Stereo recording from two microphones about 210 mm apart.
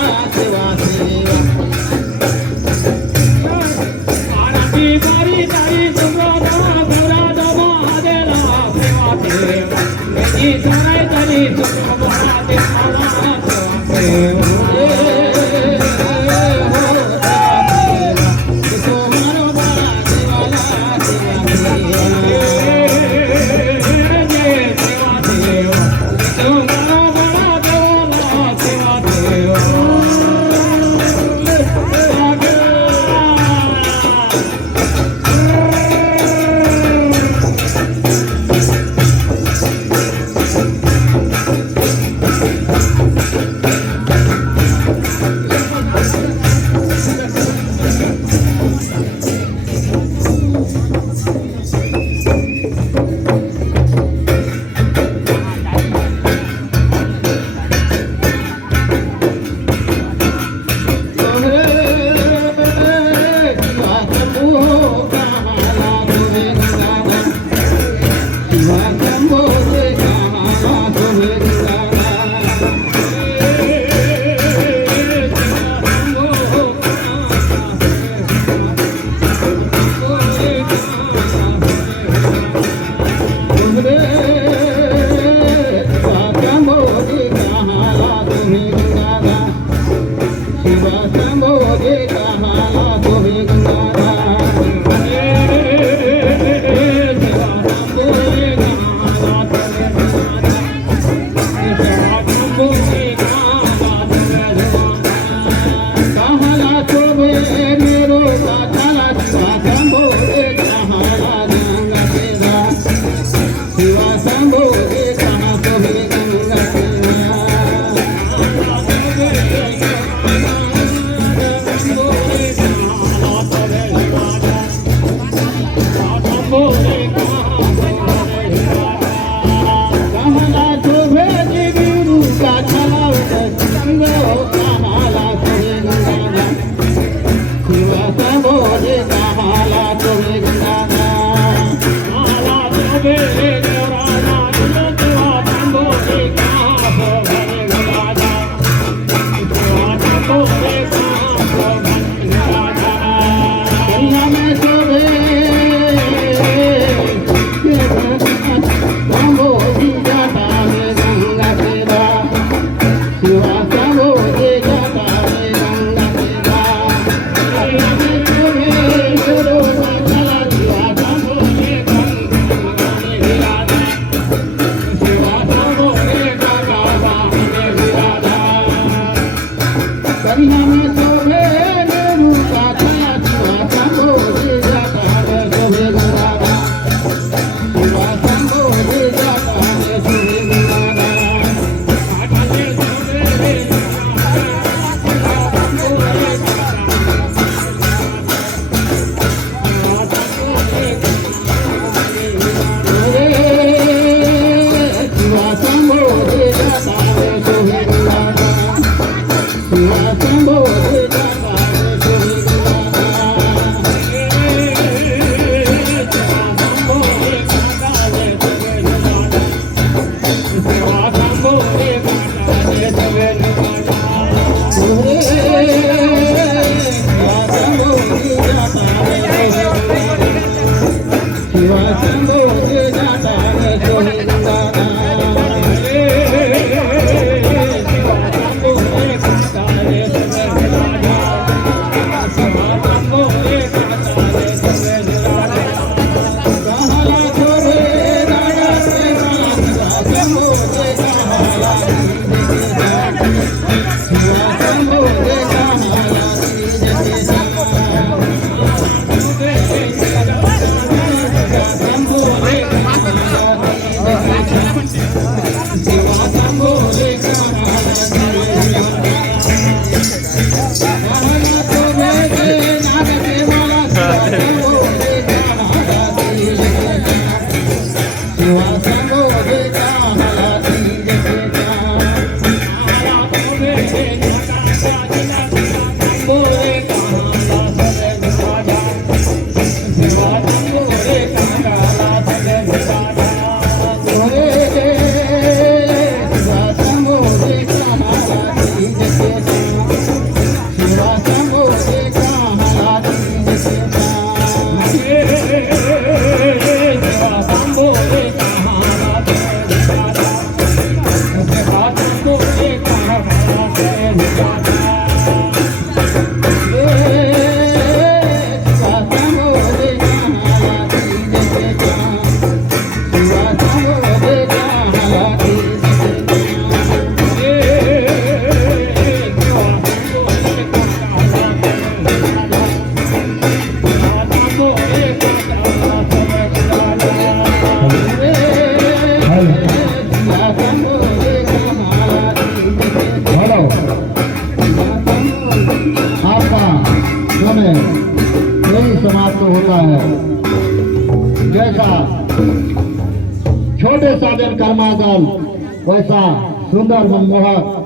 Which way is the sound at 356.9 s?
50° right (ahead or behind).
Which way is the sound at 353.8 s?
55° right (ahead or behind).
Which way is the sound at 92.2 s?
55° right (ahead or behind).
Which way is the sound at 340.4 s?
55° right (ahead or behind).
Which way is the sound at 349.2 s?
50° right (ahead or behind).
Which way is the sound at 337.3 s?
55° right (ahead or behind).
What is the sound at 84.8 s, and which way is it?
Music, 60° right (ahead or behind).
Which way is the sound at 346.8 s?
10° left (ahead or behind).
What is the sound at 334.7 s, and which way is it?
Music, centre (ahead or behind).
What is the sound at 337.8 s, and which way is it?
Music, centre (ahead or behind).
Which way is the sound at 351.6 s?
50° right (ahead or behind).